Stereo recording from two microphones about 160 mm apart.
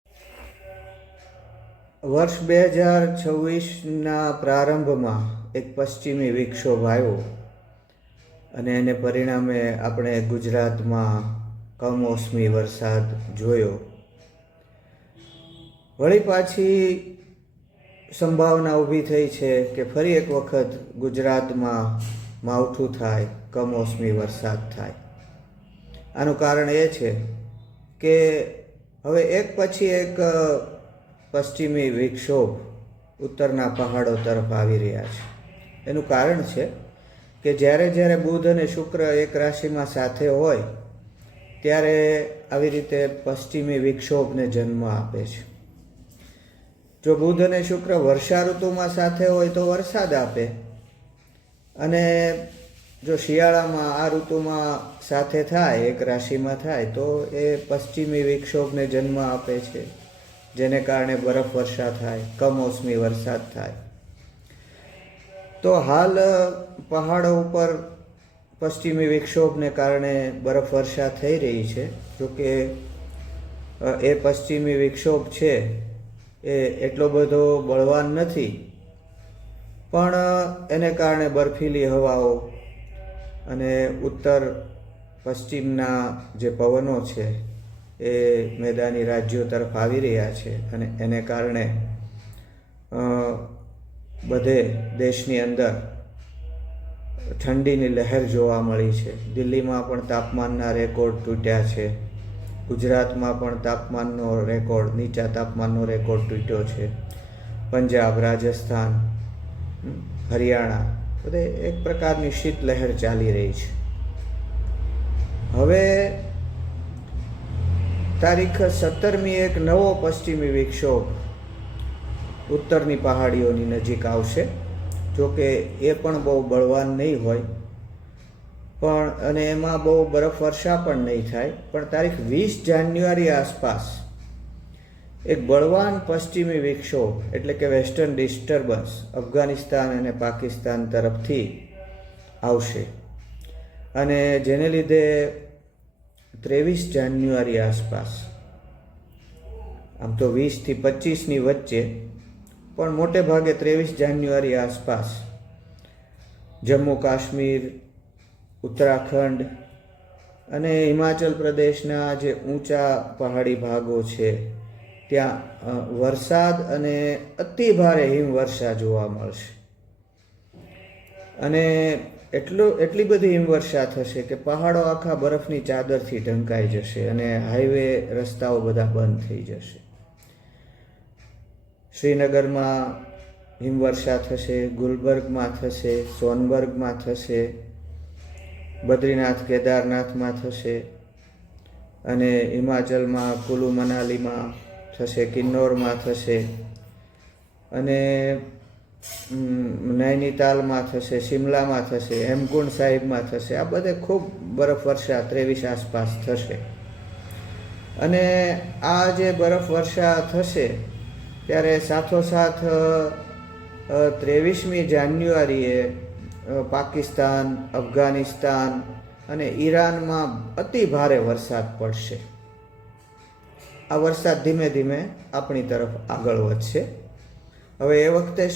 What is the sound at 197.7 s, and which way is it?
A man's voice, 15° left (ahead or behind).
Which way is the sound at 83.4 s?
15° left (ahead or behind).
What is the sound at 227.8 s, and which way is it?
Speech, 15° left (ahead or behind).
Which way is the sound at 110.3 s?
15° left (ahead or behind).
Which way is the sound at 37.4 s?
15° left (ahead or behind).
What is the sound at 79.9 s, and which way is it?
A man's voice, 15° left (ahead or behind).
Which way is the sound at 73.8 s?
15° left (ahead or behind).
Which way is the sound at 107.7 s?
15° left (ahead or behind).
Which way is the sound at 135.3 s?
15° left (ahead or behind).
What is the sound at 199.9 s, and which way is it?
A man's voice, 15° left (ahead or behind).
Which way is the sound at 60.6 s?
10° left (ahead or behind).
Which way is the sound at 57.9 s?
15° left (ahead or behind).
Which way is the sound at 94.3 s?
15° left (ahead or behind).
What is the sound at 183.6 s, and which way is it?
A man's voice, 15° left (ahead or behind).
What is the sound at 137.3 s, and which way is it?
Speech, 10° left (ahead or behind).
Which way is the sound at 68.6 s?
15° left (ahead or behind).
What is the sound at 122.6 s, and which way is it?
Speech, 15° left (ahead or behind).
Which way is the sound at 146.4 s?
15° left (ahead or behind).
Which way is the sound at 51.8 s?
15° left (ahead or behind).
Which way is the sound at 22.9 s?
15° left (ahead or behind).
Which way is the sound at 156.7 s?
15° left (ahead or behind).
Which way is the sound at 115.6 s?
15° left (ahead or behind).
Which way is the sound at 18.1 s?
15° left (ahead or behind).